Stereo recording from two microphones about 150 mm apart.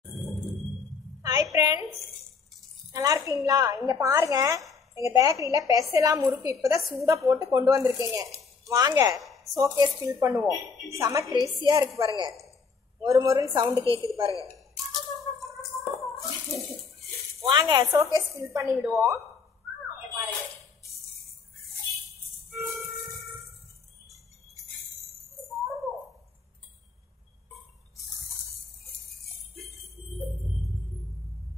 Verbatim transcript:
Hi friends, நல்லா இருக்கீங்களா? இங்க பாருங்க, எங்க பேக்கரியில ஸ்பெஷலா முறுக்கு இப்பதான் சூடா போட்டு கொண்டு வந்திருக்கீங்க. வாங்க ஷோகேஸ் ஃபில் பண்ணுவோம். செம கிரேசியா இருக்கு பாருங்க. ஒரு மொறுன்னு சவுண்ட் கேக்குது பாருங்க. வாங்க ஷோகேஸ் ஃபில் பண்ணி விடுவோம். பாருங்க.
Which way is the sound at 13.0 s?
20° right (ahead or behind).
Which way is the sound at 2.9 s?
20° right (ahead or behind).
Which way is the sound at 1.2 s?
25° right (ahead or behind).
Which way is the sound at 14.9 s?
Centre (ahead or behind).